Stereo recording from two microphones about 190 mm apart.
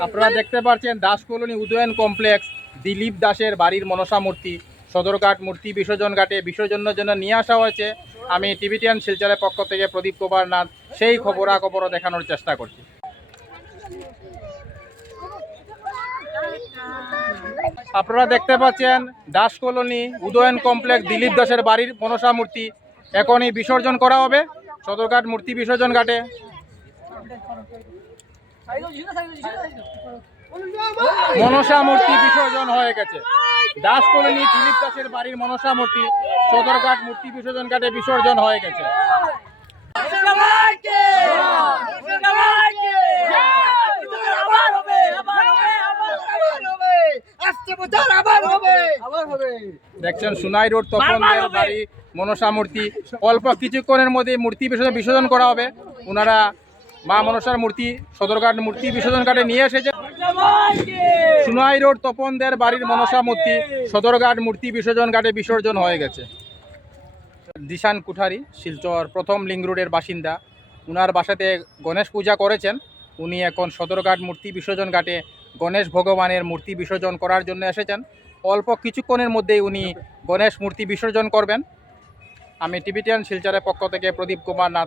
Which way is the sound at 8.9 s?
5° left (ahead or behind).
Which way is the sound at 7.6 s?
10° left (ahead or behind).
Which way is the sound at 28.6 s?
15° right (ahead or behind).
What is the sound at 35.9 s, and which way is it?
Speech, 35° right (ahead or behind).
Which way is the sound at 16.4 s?
15° right (ahead or behind).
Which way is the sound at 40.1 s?
15° right (ahead or behind).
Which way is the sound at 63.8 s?
5° right (ahead or behind).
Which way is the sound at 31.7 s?
10° right (ahead or behind).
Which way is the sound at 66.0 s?
5° left (ahead or behind).